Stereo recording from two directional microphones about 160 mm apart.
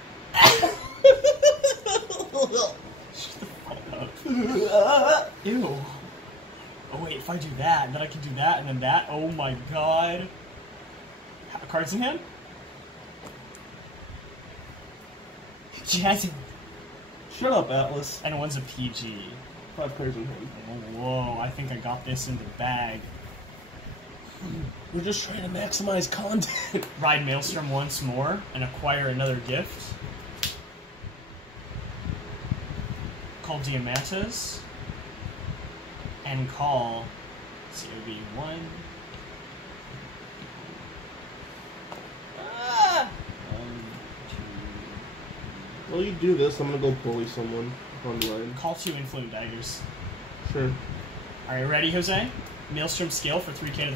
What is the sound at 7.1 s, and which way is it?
A man's voice, 35° right (ahead or behind).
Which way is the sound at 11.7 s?
35° right (ahead or behind).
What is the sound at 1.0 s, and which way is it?
Laughter, 50° left (ahead or behind).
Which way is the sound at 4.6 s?
35° left (ahead or behind).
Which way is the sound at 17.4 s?
40° left (ahead or behind).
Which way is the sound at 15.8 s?
30° right (ahead or behind).